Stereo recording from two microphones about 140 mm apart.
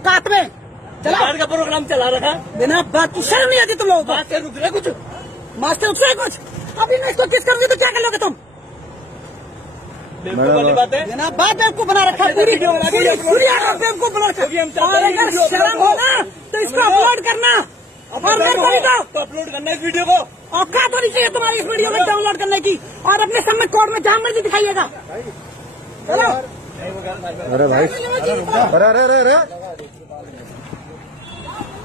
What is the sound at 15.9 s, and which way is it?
Speech, 15° right (ahead or behind).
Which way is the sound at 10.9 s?
10° right (ahead or behind).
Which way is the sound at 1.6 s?
15° right (ahead or behind).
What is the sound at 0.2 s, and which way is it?
A man's voice, 10° right (ahead or behind).